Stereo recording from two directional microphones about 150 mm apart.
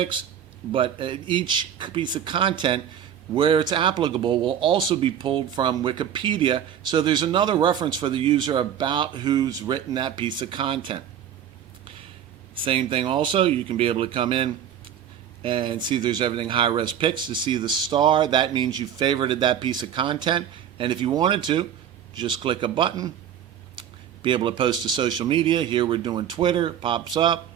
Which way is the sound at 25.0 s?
30° right (ahead or behind).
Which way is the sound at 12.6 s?
35° right (ahead or behind).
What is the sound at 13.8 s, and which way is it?
Speech, 35° right (ahead or behind).